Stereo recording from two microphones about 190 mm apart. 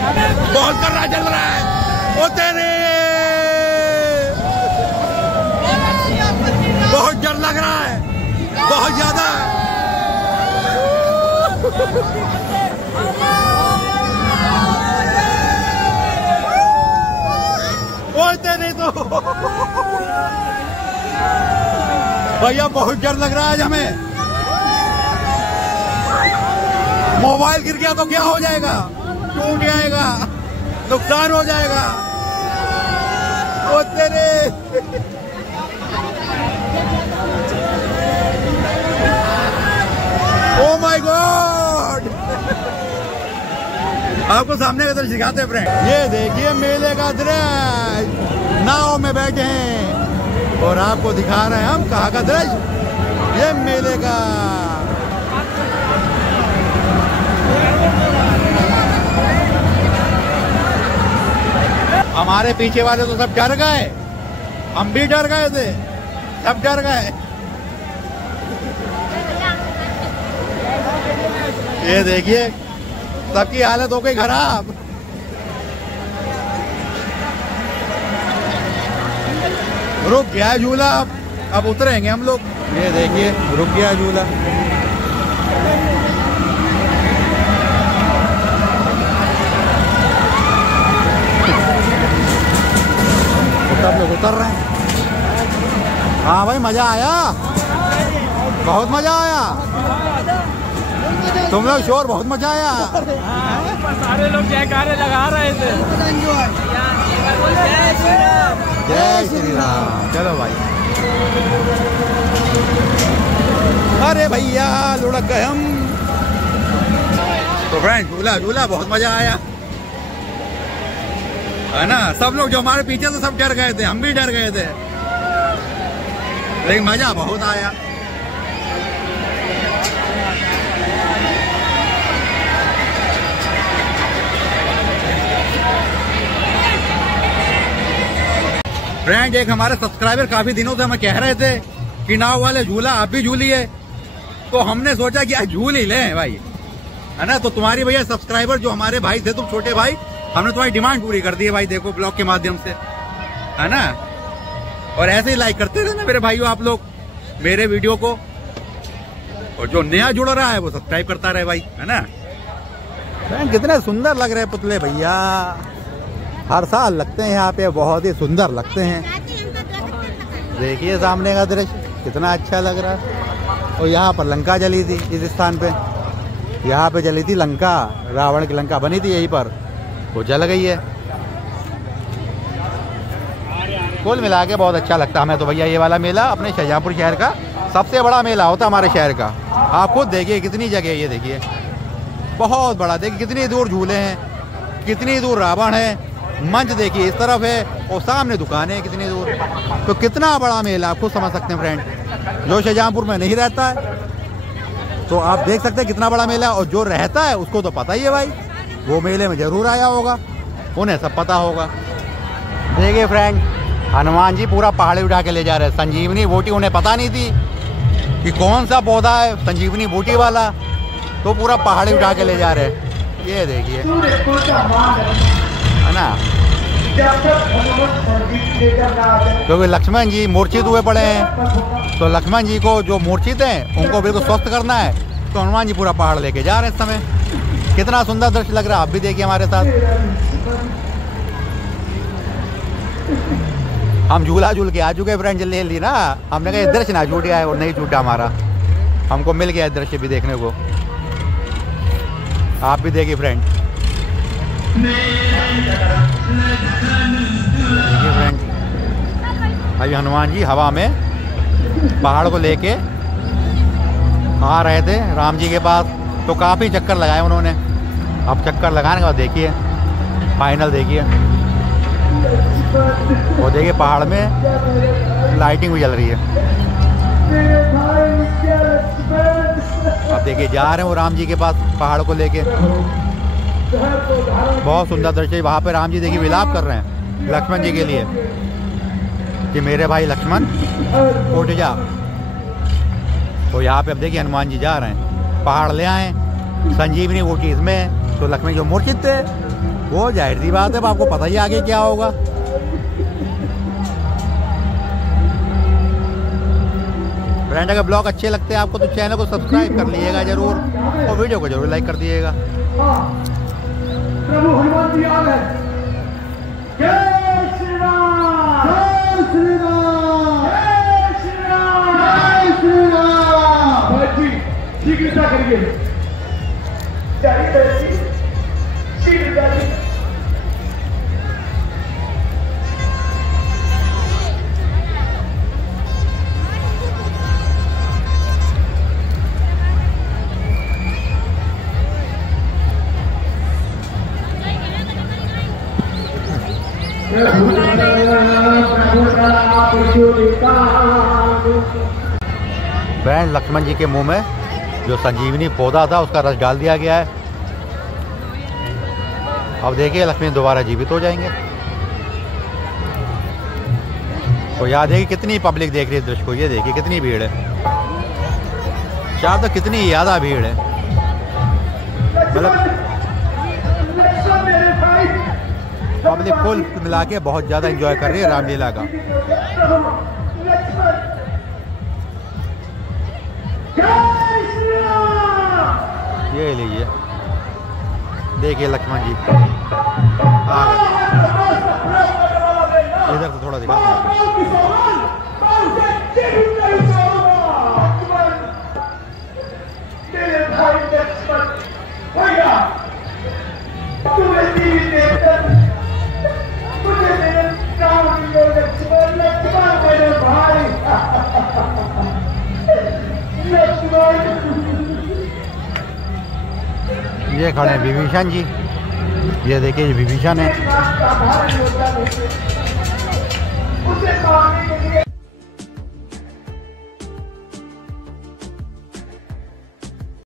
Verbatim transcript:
बहुत कर्रा चल रहा है वो तेरे, बहुत डर लग रहा है, बहुत ज्यादा। वो तेरे तो भैया बहुत डर लग रहा है आज हमें। मोबाइल गिर गया तो क्या हो जाएगा, टूट जाएगा, नुकसान हो जाएगा। वो तेरे ओ माय गॉड। आपको सामने का दृश्य दिखाते हैं फ्रेंड, ये देखिए मेले का दृश्य। नाव में बैठे हैं और आपको दिखा रहे हैं हम कहाँ का दृश्य, ये मेले का। हमारे पीछे वाले तो सब डर गए, हम भी डर गए थे, सब डर गए। ये देखिए सबकी हालत हो गई खराब। रुक गया झूला, अब अब उतरेंगे हम लोग। ये देखिए रुक गया झूला। सब लोग उतर रहे हैं। हाँ भाई मजा आया, बहुत मजा आया। तुम लोग शोर बहुत मजा आया। सारे लोग जयकारे लगा रहे थे। जय श्री राम। चलो भाई। अरे भैया लुढ़क गए हम। तो फ्रेंड झूला झूला बहुत मजा आया है ना। सब लोग जो हमारे पीछे तो सब डर गए थे, हम भी डर गए थे, लेकिन मजा बहुत आया। फ्रेंड एक हमारे सब्सक्राइबर काफी दिनों से हमें कह रहे थे कि नाव वाले झूला आप भी झूलिए, तो हमने सोचा कि झूल ही लें भाई, है ना। तो तुम्हारी भैया सब्सक्राइबर जो हमारे भाई थे, तुम छोटे भाई, हमने तुम्हारी डिमांड पूरी कर दी है भाई। देखो ब्लॉग के माध्यम से, है ना। और ऐसे ही लाइक करते रहना मेरे भाइयों आप लोग मेरे वीडियो को, और जो नया जुड़ रहा है वो सब्सक्राइब करता रहे भाई, है ना। फ्रेंड कितने सुंदर लग रहे हैं पुतले भैया, हर साल लगते हैं यहाँ पे, बहुत ही सुंदर लगते हैं। देखिए सामने का दृश्य कितना अच्छा लग रहा है। और यहाँ पर लंका जली थी, इस स्थान पे यहाँ पे जली थी लंका, रावण की लंका बनी थी यहीं पर, वो जल गई है। कुल मिला के बहुत अच्छा लगता है हमें तो भैया ये वाला मेला। अपने शाहजहाँपुर शहर का सबसे बड़ा मेला होता है हमारे शहर का। आप खुद देखिए कितनी जगह, ये देखिए बहुत बड़ा, देखिए कितनी दूर झूले हैं, कितनी दूर रावण है, मंच देखिए इस तरफ है, और सामने दुकानें हैं कितनी दूर। तो कितना बड़ा मेला आप खुद समझ सकते हैं फ्रेंड। जो शाहजहाँपुर में नहीं रहता है तो आप देख सकते हैं कितना बड़ा मेला है, और जो रहता है उसको तो पता ही है भाई, वो मेले में जरूर आया होगा, उन्हें सब पता होगा। देखिए फ्रेंड हनुमान जी पूरा पहाड़ी उठा के ले जा रहे हैं। संजीवनी बूटी, उन्हें पता नहीं थी कि कौन सा पौधा है संजीवनी बूटी वाला, तो पूरा पहाड़ी उठा के ले जा रहे हैं। ये देखिए है ना, क्योंकि लक्ष्मण जी मूर्छित हुए पड़े हैं, तो लक्ष्मण जी को जो मूर्छित हैं उनको बिल्कुल स्वस्थ करना है, तो हनुमान जी पूरा पहाड़ लेके जा रहे हैं इस समय। कितना सुंदर दृश्य लग रहा है, आप भी देखिए हमारे साथ। हम झूला झूल के आ चुके फ्रेंड, ले ली ना, हमने कहा दृश्य ना छूट गया है, और नहीं छूटा हमारा, हमको मिल गया दृश्य भी देखने को। आप भी देखिए फ्रेंड, देखिए फ्रेंड, भाई हनुमान जी हवा में पहाड़ को लेके आ रहे थे राम जी के पास, तो काफ़ी चक्कर लगाए उन्होंने। अब चक्कर लगाने के बाद देखिए फाइनल देखिए, वो देखिए पहाड़ में लाइटिंग भी जल रही है। अब देखिए जा रहे हैं वो राम जी के पास पहाड़ को लेके, बहुत सुंदर दृश्य। वहाँ पे राम जी देखिए विलाप कर रहे हैं लक्ष्मण जी के लिए कि मेरे भाई लक्ष्मण उठ जा। तो यहाँ पे अब देखिए हनुमान जी जा रहे हैं, पहाड़ ले आए, संजीवनी बूटी इसमें, तो लक्ष्मण जो मूर्छित थे वो जाहिर सी बात है, आपको पता ही आगे क्या होगा। फ्रेंड अगर ब्लॉग अच्छे लगते हैं आपको तो चैनल को सब्सक्राइब कर लीजिएगा जरूर, और वीडियो को जरूर लाइक कर दीजिएगा। प्रभु हनुमान जी आ गए। जय श्री राम, जय श्री राम, जय श्री राम, जय श्री राम। भाई जी शीघ्रता करिए, चाहिए शीघ्रता करिए। फ्रेंड लक्ष्मण जी के मुंह में जो संजीवनी पौधा था उसका रस डाल दिया गया है। अब देखिए लक्ष्मण दोबारा जीवित हो जाएंगे। तो याद है कि कितनी पब्लिक देख रही है दृश्य को, ये देखिए कितनी भीड़ है, शायद तो कितनी ज़्यादा भीड़ है। मतलब पब्लिक कुल मिला के बहुत ज़्यादा एंजॉय कर रही है रामलीला का। ये लीजिए देखिए लक्ष्मण जी आ गए, इधर से थोड़ा दिखा। ये खड़े हैं विभीषण जी, ये देखिए ये विभीषण है।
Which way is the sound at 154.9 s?
10° left (ahead or behind).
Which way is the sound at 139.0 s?
10° left (ahead or behind).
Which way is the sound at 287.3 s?
Centre (ahead or behind).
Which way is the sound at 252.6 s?
Centre (ahead or behind).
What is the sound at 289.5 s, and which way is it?
Speech, centre (ahead or behind).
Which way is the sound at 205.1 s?
10° right (ahead or behind).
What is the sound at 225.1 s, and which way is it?
Vehicle, 5° right (ahead or behind).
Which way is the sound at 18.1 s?
5° left (ahead or behind).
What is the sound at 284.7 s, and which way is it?
Speech, 5° right (ahead or behind).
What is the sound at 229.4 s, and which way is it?
Speech, centre (ahead or behind).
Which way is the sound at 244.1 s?
Centre (ahead or behind).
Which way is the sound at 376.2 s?
5° right (ahead or behind).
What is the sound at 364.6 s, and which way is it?
Speech, centre (ahead or behind).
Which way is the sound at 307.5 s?
10° right (ahead or behind).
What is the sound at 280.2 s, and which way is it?
Speech, centre (ahead or behind).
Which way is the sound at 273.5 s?
5° left (ahead or behind).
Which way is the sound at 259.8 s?
Centre (ahead or behind).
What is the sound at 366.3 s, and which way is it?
Speech, 15° left (ahead or behind).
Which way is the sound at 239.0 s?
Centre (ahead or behind).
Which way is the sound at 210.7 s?
5° right (ahead or behind).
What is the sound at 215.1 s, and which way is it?
Speech, centre (ahead or behind).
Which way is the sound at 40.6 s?
Centre (ahead or behind).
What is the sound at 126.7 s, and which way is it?
A man's voice, 10° left (ahead or behind).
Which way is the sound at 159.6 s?
10° left (ahead or behind).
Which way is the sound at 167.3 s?
15° right (ahead or behind).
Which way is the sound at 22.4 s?
5° left (ahead or behind).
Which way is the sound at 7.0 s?
15° left (ahead or behind).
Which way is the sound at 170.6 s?
10° right (ahead or behind).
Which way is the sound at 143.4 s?
10° left (ahead or behind).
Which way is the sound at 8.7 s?
15° left (ahead or behind).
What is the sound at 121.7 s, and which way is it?
A man's voice, 5° left (ahead or behind).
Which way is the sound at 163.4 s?
10° right (ahead or behind).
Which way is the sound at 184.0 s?
5° right (ahead or behind).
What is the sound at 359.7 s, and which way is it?
Speech, 5° right (ahead or behind).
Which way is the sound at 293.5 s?
5° right (ahead or behind).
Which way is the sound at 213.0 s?
5° left (ahead or behind).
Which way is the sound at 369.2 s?
Centre (ahead or behind).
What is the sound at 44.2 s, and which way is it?
A man's voice, 10° left (ahead or behind).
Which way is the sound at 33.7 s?
10° left (ahead or behind).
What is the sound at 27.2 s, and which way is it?
A man's voice, 10° left (ahead or behind).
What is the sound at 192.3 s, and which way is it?
A man's voice, 5° right (ahead or behind).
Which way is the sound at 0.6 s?
15° left (ahead or behind).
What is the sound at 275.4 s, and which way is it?
Speech, centre (ahead or behind).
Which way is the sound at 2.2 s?
15° left (ahead or behind).